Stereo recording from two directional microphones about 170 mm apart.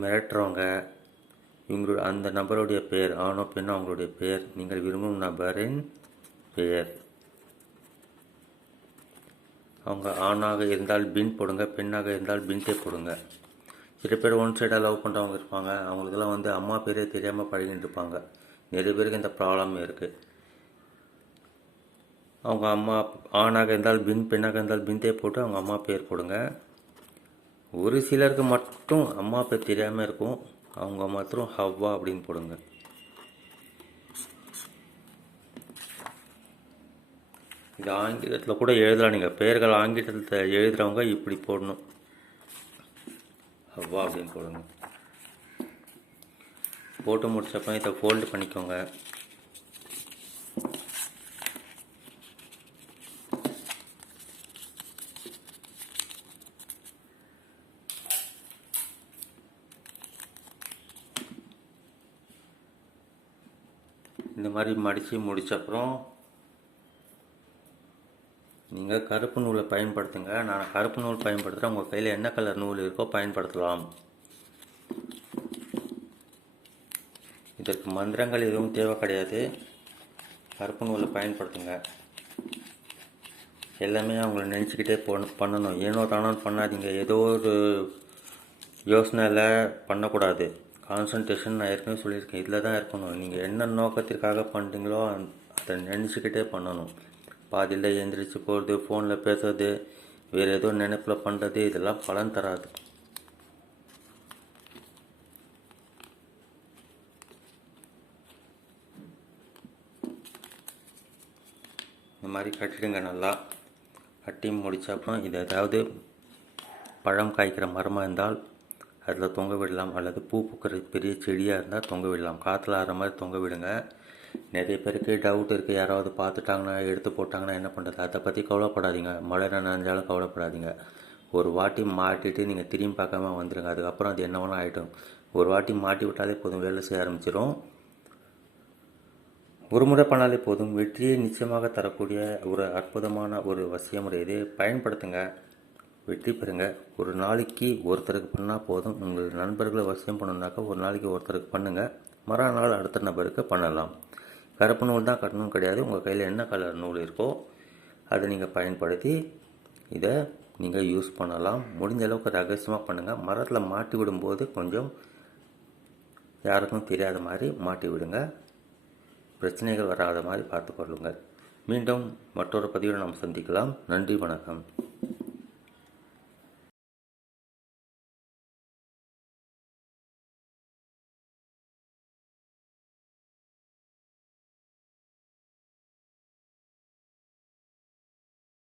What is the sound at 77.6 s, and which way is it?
Speech, centre (ahead or behind).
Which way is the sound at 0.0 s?
15° right (ahead or behind).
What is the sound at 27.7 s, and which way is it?
Speech, 10° right (ahead or behind).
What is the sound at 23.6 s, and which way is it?
Speech, 15° right (ahead or behind).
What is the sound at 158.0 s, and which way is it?
Speech, 15° right (ahead or behind).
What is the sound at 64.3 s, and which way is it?
Speech, centre (ahead or behind).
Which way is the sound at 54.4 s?
Centre (ahead or behind).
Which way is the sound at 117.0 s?
10° right (ahead or behind).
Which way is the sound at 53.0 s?
Centre (ahead or behind).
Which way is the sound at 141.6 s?
10° right (ahead or behind).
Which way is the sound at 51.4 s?
Centre (ahead or behind).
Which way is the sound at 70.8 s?
Centre (ahead or behind).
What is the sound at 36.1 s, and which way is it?
Squish, 5° left (ahead or behind).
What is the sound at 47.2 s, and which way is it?
Speech, centre (ahead or behind).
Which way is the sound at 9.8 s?
5° right (ahead or behind).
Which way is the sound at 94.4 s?
15° right (ahead or behind).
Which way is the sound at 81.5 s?
5° left (ahead or behind).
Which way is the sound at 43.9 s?
Centre (ahead or behind).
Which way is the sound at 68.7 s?
30° right (ahead or behind).